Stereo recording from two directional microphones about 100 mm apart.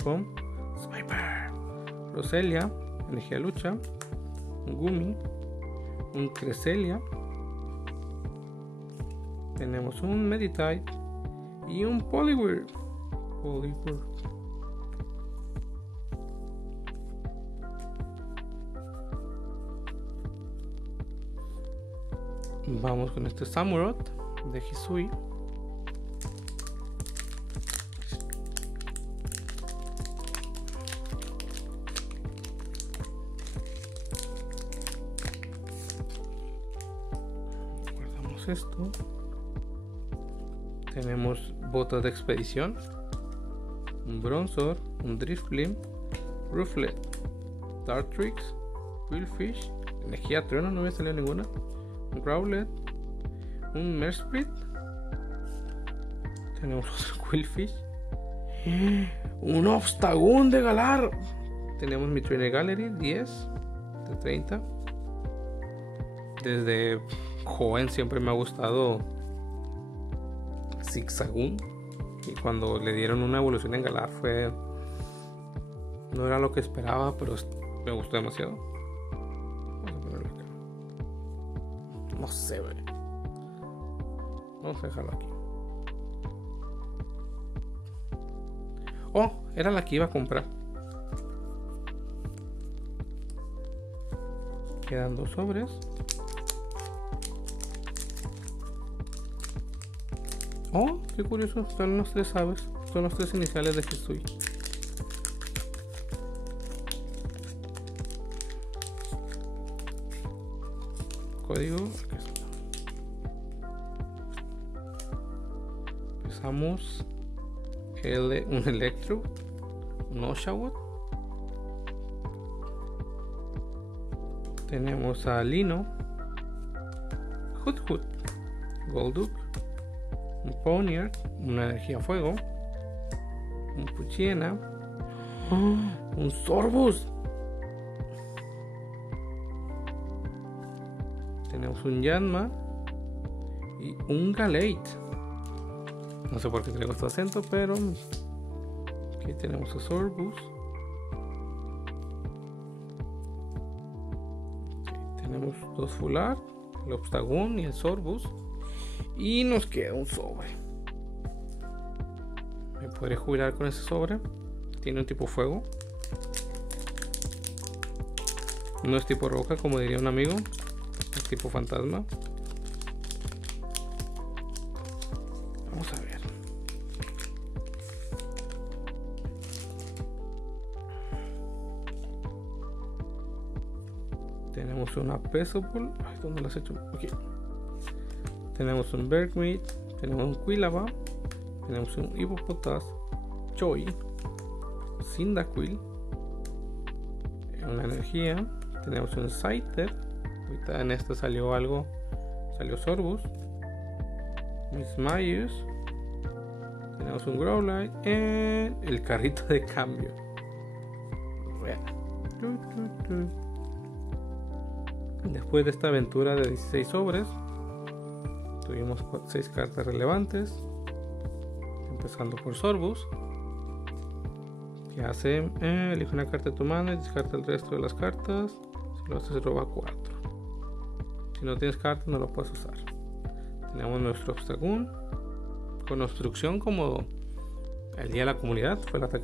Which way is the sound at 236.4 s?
5° right (ahead or behind).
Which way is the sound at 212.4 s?
35° left (ahead or behind).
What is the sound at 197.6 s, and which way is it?
Speech, 25° left (ahead or behind).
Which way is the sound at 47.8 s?
10° left (ahead or behind).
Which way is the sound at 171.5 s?
Centre (ahead or behind).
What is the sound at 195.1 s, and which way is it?
Speech, 20° left (ahead or behind).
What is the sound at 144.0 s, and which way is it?
Speech, 25° left (ahead or behind).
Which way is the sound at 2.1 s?
15° left (ahead or behind).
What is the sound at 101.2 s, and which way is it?
Speech, 45° left (ahead or behind).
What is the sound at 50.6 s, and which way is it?
Speech, 45° left (ahead or behind).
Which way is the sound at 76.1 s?
30° left (ahead or behind).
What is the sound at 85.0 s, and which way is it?
Speech, 20° left (ahead or behind).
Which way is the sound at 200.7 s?
10° left (ahead or behind).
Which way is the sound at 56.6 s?
20° left (ahead or behind).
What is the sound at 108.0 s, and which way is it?
Music, 20° left (ahead or behind).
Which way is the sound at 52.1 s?
10° left (ahead or behind).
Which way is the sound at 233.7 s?
15° left (ahead or behind).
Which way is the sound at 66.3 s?
15° right (ahead or behind).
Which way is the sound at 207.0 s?
20° left (ahead or behind).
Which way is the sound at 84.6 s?
45° left (ahead or behind).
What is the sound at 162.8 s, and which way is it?
Speech, centre (ahead or behind).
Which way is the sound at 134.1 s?
15° left (ahead or behind).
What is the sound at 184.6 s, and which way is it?
Music, 20° left (ahead or behind).